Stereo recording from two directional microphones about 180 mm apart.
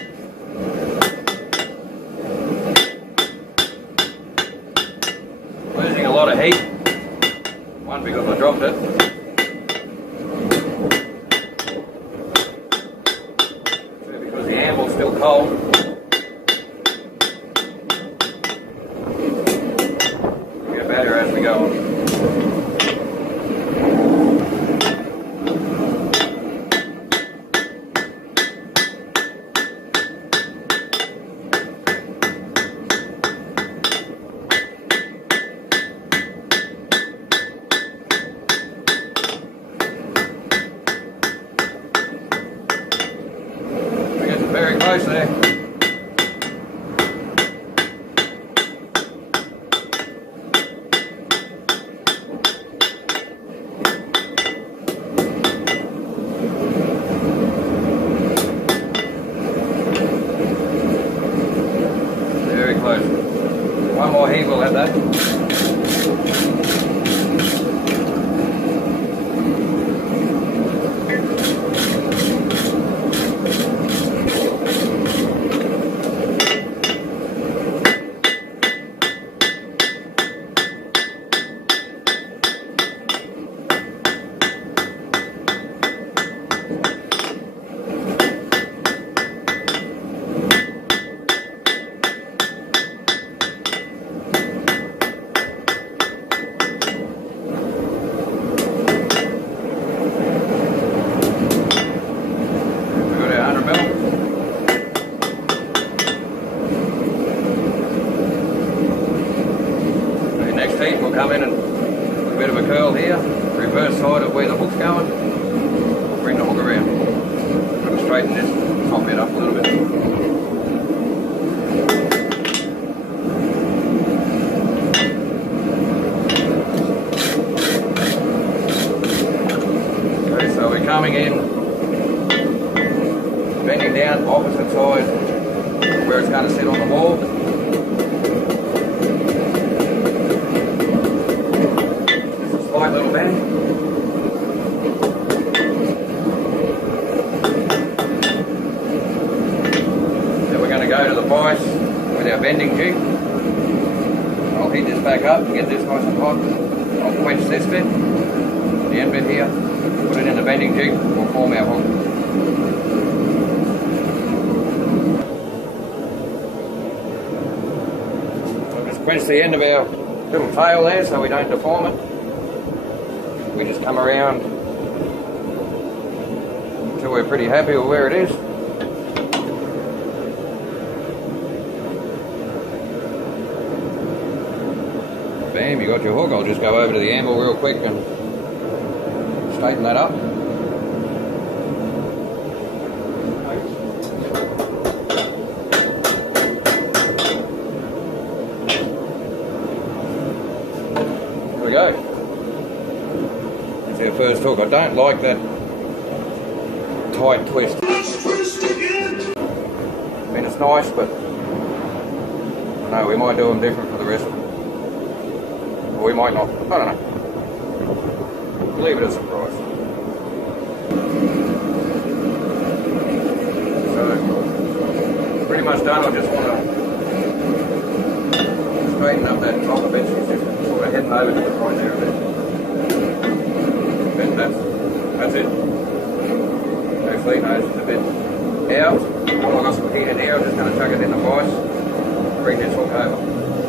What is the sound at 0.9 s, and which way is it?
Hammer, 5° left (ahead or behind).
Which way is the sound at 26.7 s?
Centre (ahead or behind).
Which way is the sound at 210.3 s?
15° right (ahead or behind).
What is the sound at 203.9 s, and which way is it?
Speech, 40° right (ahead or behind).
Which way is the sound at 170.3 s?
15° right (ahead or behind).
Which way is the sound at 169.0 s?
50° right (ahead or behind).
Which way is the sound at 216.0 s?
15° right (ahead or behind).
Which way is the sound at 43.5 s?
55° right (ahead or behind).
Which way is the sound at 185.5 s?
45° right (ahead or behind).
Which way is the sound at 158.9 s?
Centre (ahead or behind).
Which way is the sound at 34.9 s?
5° left (ahead or behind).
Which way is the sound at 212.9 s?
15° right (ahead or behind).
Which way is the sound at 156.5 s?
55° right (ahead or behind).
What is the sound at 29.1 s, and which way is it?
Hammer, centre (ahead or behind).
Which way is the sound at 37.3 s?
5° left (ahead or behind).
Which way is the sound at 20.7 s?
15° left (ahead or behind).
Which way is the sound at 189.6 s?
30° right (ahead or behind).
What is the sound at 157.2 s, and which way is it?
Speech, centre (ahead or behind).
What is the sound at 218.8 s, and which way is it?
Speech, 15° right (ahead or behind).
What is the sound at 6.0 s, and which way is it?
Hammer, 5° left (ahead or behind).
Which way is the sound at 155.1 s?
Centre (ahead or behind).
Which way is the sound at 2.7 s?
5° left (ahead or behind).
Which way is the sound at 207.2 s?
35° right (ahead or behind).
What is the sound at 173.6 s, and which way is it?
Speech, 25° right (ahead or behind).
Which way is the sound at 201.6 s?
30° right (ahead or behind).